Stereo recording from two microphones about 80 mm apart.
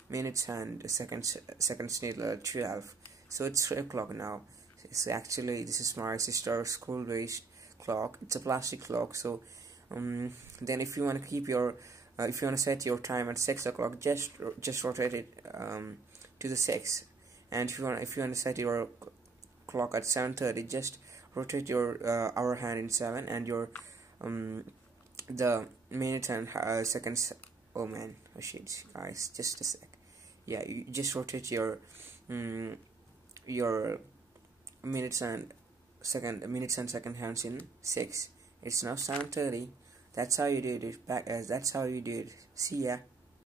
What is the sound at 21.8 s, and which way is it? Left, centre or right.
Speech, right.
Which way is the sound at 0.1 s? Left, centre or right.
Right.